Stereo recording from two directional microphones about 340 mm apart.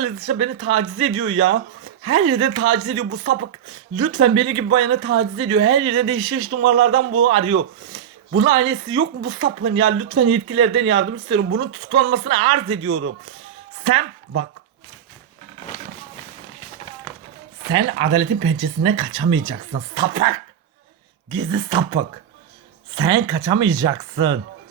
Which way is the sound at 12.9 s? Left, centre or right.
Right.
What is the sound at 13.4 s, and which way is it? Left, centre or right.
Music, centre.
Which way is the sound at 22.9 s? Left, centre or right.
Centre.